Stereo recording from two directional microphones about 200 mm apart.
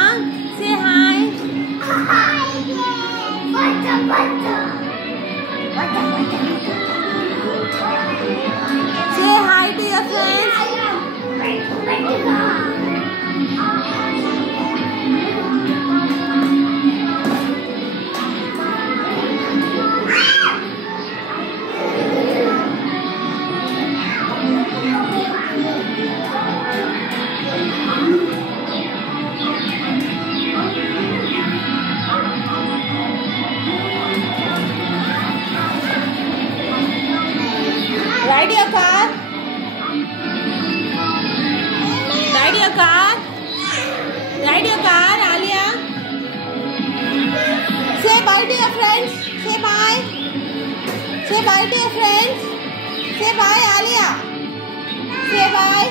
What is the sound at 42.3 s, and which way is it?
Music, 30° left (ahead or behind).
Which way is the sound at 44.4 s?
25° left (ahead or behind).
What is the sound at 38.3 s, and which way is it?
Children playing, 20° left (ahead or behind).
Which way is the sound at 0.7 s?
25° left (ahead or behind).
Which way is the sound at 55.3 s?
20° left (ahead or behind).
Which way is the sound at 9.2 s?
15° left (ahead or behind).